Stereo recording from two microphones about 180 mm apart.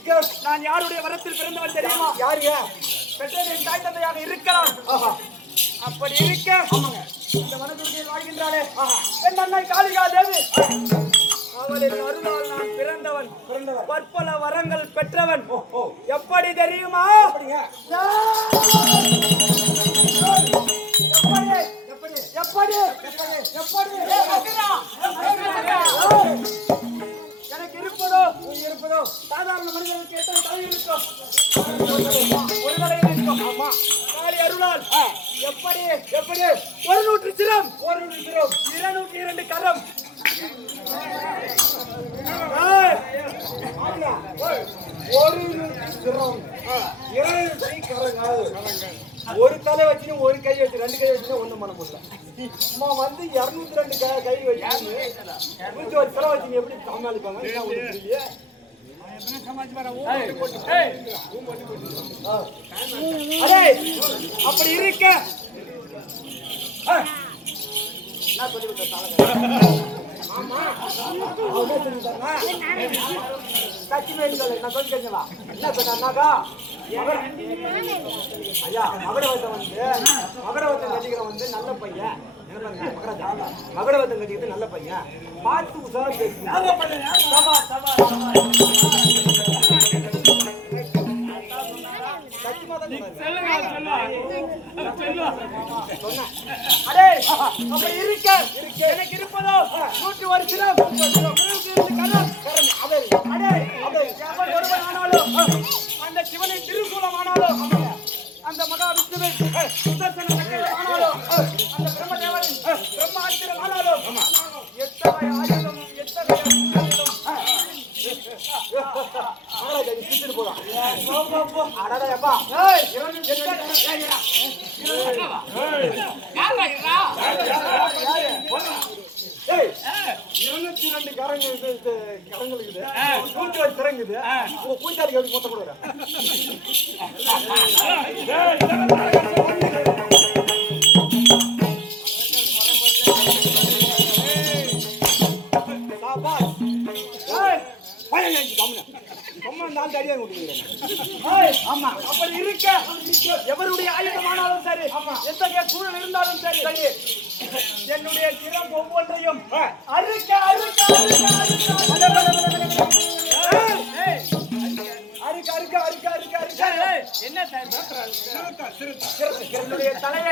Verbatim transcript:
நான் யாருடைய வரத்தில் பிறந்தவன் தெரியுமா? யாருயா? பெற்றோரின் தாய் தந்தையாக இருக்கலாம். அப்படி இருக்க இந்த வனதுறையில் வாழ்கின்றாளே என் அன்னை காளிகா தேவி, அவளின் அருளால் நான் பிறந்தவன், பற்பல வரங்கள் பெற்றவன். எப்படி தெரியுமா? எப்படி எப்படி எனக்கு இருப்பதோ இருப்பதோ சாதாரண மனிதனுக்கு எத்தனை தலை இருக்கும்? ஒரு தலை இருக்கும். ஆமா, காளி அருளால் எப்படி எப்படி ஒரு நூற்று சிரம், ஒரு நூற்று சிரம், இருநூற்றி இரண்டு கரம், ஒரு சிரம், இருநூற்றி கரங்கள். ஒரு தலை வச்சு ஒரு கை வச்சு ரெண்டு கை வச்சு ஒண்ணும் பண்ண முடியல. அம்மா வந்து இருநூத்தி ரெண்டு கை கை வச்சு நூத்தி ஒரு தலை வச்சு எப்படி சமாளிப்பாங்க? அப்படி இருக்க நான் சொல்லி கேட்கவா என்ன சொன்னாக்கா ஐயா மகடவத்தம் வந்து மகடவத்தம் கட்டிக்கிற வந்து நல்ல பையன், மகடவத்தம் கட்டிக்கிறது நல்ல பையன், பார்த்து உசாரம் பேசி எனக்கு இருப்பதோ நூற்றி ஒரு சிரம், அந்த சிவனின் திருசூலம் ஆனாலும், அந்த மகா விஷ்ணுவின் சுதர்சன சக்கரம் ஆனாலும், அந்த பிரம்மதேவனின் பிரம்மாஸ்திரம் ஆனாலும், எத்தகைய ஆயுதமும் எத்தகைய போலாம். இருநூத்தி ரெண்டு கரங்க கரங்களுக்கு நூற்றி ஒரு திறங்குது. கூட்டாளிக்கு எப்படி மொத்த கொடுக்குற அப்படி இருக்க எவருடைய ஆயுதமானாலும் சரி, எத்தகைய சூழல் இருந்தாலும் சரி, என்னுடைய திறம் ஒவ்வொன்றையும் அறுக்க அறுக்க அறுக்க அறுக்க அறுக்க அறுக்க அறுக்க என்ன என்னுடைய தலையை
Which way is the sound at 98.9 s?
35° left (ahead or behind).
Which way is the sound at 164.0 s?
10° right (ahead or behind).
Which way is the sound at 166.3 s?
10° right (ahead or behind).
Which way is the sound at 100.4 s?
15° left (ahead or behind).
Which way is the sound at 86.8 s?
15° left (ahead or behind).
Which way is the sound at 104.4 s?
10° right (ahead or behind).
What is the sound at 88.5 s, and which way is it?
Music, 5° left (ahead or behind).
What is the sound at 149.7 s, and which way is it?
Speech, 40° left (ahead or behind).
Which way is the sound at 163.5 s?
10° left (ahead or behind).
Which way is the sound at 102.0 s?
15° right (ahead or behind).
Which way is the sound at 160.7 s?
10° right (ahead or behind).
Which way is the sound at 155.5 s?
10° left (ahead or behind).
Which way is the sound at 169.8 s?
5° left (ahead or behind).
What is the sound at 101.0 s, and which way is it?
Speech, centre (ahead or behind).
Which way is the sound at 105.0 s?
5° right (ahead or behind).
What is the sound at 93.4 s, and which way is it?
Chatter, 40° right (ahead or behind).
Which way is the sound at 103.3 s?
20° right (ahead or behind).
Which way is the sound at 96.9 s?
10° left (ahead or behind).